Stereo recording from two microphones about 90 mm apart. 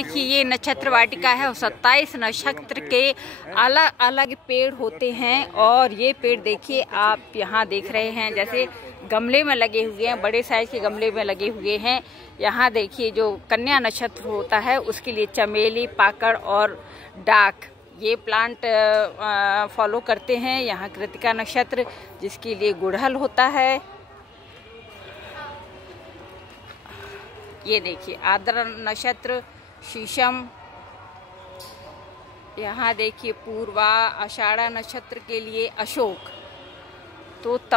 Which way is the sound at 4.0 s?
40° left (ahead or behind).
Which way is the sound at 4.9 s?
30° left (ahead or behind).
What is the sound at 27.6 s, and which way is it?
A woman's voice, 50° left (ahead or behind).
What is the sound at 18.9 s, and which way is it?
Speech, 5° left (ahead or behind).